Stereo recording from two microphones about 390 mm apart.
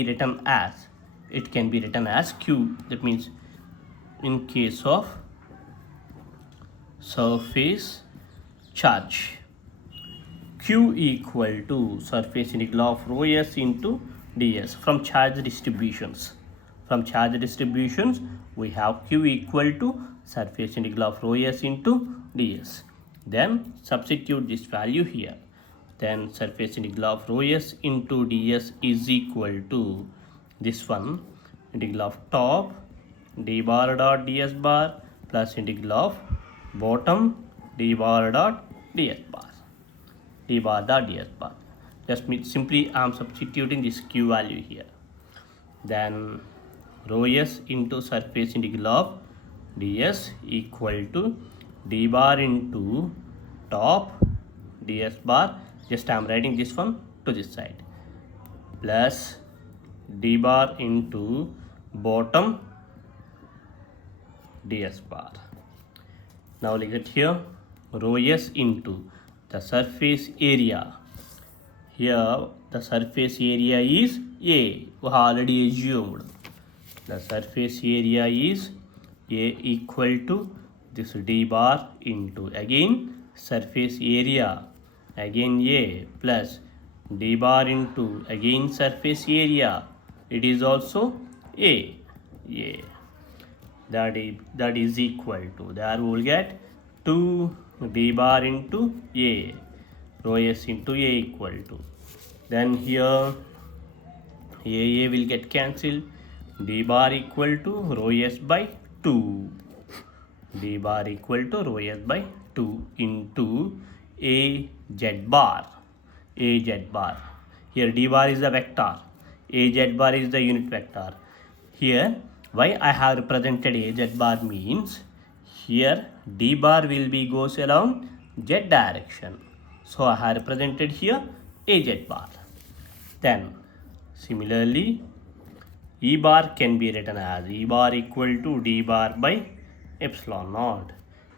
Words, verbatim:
written as, it can be written as Q. That means in case of surface charge, Q equal to surface integral of rho s into ds. From charge distributions, from charge distributions we have Q equal to surface integral of rho s into ds. Then substitute this value here. Then surface integral of rho s into ds is equal to this one, integral of top d bar dot ds bar plus integral of bottom d bar dot ds bar, d bar dot ds bar. Just simply I am substituting this Q value here. Then rho s into surface integral of ds equal to d bar into top ds bar. Just I am writing this one to this side, plus d bar into bottom ds bar. Now look at here, rho s into the surface area. Here the surface area is A. We have already assumed the surface area is A equal to this d bar into again surface area, again A, plus d bar into again surface area, it is also A, A. That is, that is equal to, there we will get two d bar into A, rho s into A equal to, then here A, A will get cancelled, d bar equal to rho s by two, d bar equal to rho s by two into A z bar, A z bar. Here d bar is the vector, A z bar is the unit vector. Here why I have represented A z bar means here d bar will be goes along z direction, so I have represented here A z bar. Then similarly E bar can be written as E bar equal to d bar by epsilon naught.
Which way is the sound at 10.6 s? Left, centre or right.
Centre.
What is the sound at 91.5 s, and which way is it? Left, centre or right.
Speech, left.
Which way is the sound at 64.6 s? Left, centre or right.
Centre.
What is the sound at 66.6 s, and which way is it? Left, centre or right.
Speech, centre.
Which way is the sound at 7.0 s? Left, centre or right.
Centre.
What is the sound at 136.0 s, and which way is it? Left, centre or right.
A man's voice, centre.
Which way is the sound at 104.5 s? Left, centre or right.
Centre.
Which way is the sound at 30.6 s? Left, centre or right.
Centre.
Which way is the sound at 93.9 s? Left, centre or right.
Centre.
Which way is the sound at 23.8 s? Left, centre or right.
Centre.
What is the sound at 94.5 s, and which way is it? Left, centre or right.
Speech, centre.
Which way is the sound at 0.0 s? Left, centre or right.
Centre.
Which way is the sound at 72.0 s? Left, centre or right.
Centre.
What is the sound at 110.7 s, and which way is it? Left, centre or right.
Speech, centre.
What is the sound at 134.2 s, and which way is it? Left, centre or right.
A man's voice, centre.